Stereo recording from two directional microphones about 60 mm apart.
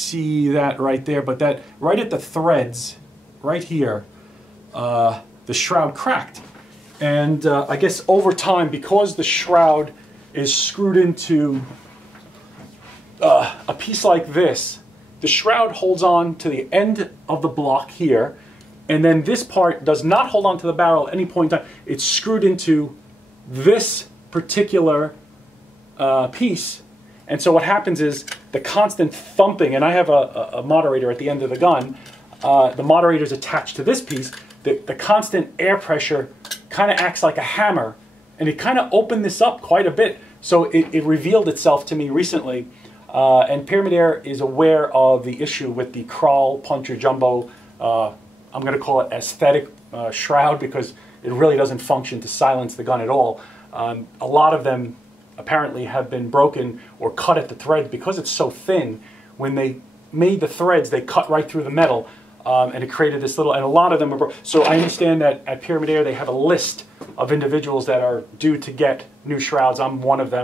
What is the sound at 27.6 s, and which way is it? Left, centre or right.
Speech, centre.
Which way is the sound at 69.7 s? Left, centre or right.
Centre.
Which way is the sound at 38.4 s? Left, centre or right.
Left.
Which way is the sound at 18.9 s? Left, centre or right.
Left.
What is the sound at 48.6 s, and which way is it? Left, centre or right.
Speech, centre.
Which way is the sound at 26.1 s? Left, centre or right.
Centre.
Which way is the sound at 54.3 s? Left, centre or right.
Left.